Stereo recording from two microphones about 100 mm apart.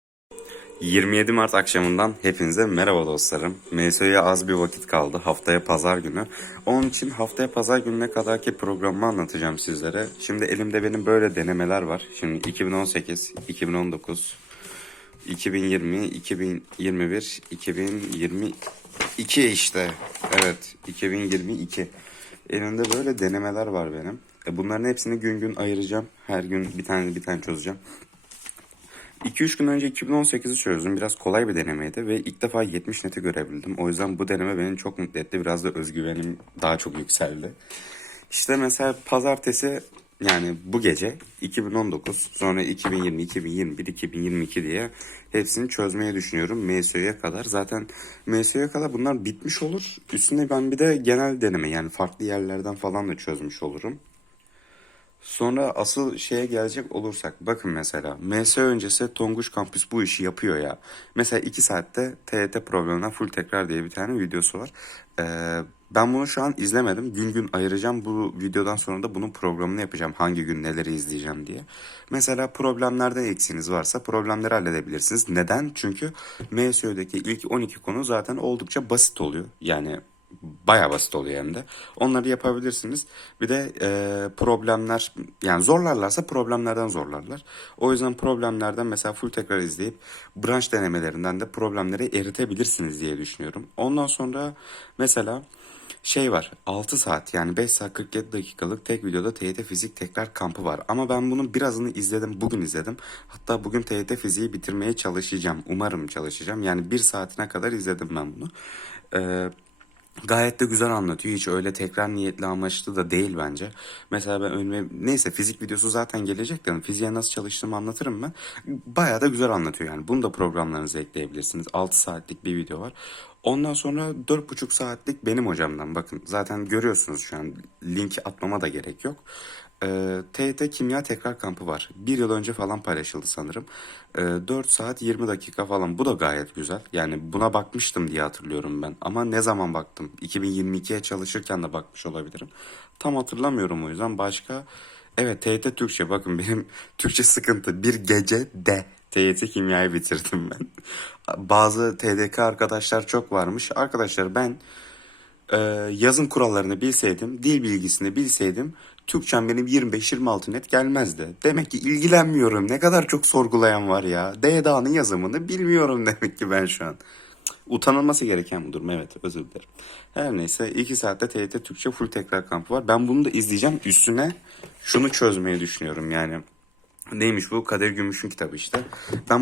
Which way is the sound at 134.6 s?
40° left (ahead or behind).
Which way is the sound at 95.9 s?
50° left (ahead or behind).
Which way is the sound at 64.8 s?
35° left (ahead or behind).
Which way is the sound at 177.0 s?
20° left (ahead or behind).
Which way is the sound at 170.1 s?
60° left (ahead or behind).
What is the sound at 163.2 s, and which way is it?
Speech, 40° left (ahead or behind).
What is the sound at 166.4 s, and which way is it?
Speech, 15° left (ahead or behind).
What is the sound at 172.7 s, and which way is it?
Speech, 55° left (ahead or behind).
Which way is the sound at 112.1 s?
40° left (ahead or behind).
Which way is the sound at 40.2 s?
40° left (ahead or behind).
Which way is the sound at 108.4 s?
90° left.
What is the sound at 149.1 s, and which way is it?
Speech, 65° left (ahead or behind).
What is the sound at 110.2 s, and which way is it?
Speech, 35° left (ahead or behind).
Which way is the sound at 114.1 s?
55° left (ahead or behind).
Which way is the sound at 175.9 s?
35° left (ahead or behind).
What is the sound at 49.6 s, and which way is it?
Speech, 70° left (ahead or behind).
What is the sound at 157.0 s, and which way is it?
Speech, 55° left (ahead or behind).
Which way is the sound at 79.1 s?
75° left (ahead or behind).